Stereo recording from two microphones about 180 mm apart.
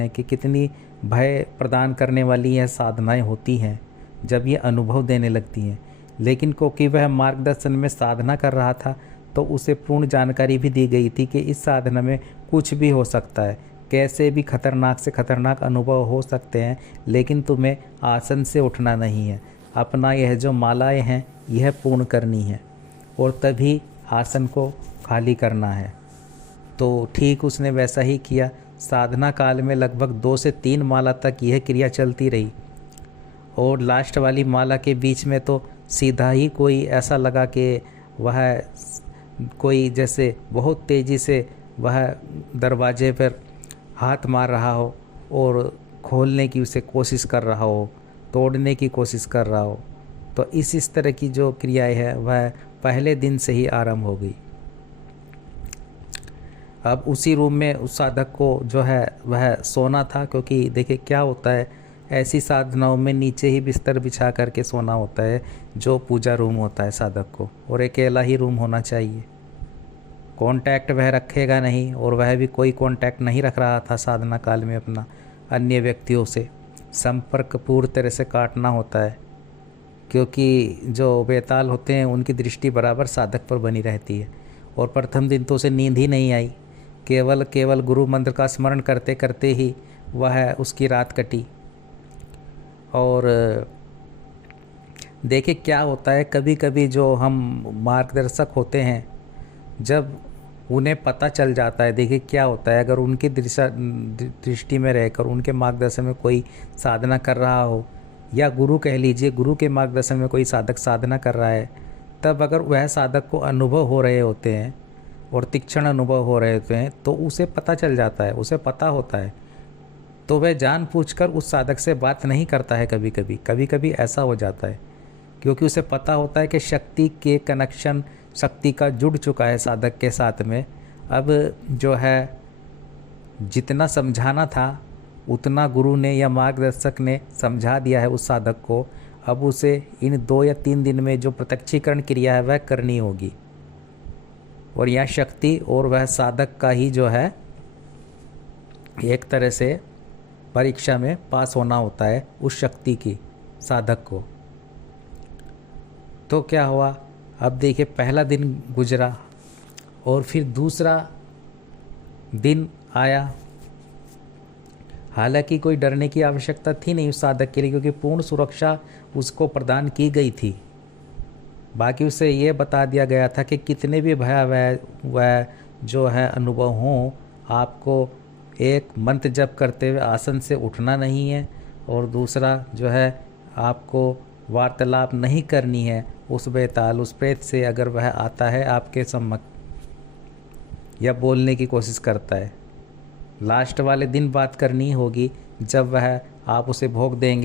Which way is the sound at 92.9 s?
65° left (ahead or behind).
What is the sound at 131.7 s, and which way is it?
Speech, 60° left (ahead or behind).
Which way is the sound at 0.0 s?
55° left (ahead or behind).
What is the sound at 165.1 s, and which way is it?
Speech, 60° left (ahead or behind).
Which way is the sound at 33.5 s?
60° left (ahead or behind).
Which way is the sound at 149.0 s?
70° left (ahead or behind).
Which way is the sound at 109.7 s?
65° left (ahead or behind).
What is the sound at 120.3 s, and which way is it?
Speech, 60° left (ahead or behind).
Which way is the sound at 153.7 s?
70° left (ahead or behind).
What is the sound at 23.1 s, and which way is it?
A man's voice, 55° left (ahead or behind).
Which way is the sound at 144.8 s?
60° left (ahead or behind).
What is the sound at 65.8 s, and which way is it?
Speech, 60° left (ahead or behind).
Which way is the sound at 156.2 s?
65° left (ahead or behind).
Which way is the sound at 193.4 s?
65° left (ahead or behind).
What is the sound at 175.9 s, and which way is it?
Speech, 60° left (ahead or behind).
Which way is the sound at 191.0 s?
60° left (ahead or behind).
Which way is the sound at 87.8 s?
60° left (ahead or behind).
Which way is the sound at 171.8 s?
65° left (ahead or behind).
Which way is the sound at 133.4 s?
60° left (ahead or behind).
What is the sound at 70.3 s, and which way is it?
Speech, 60° left (ahead or behind).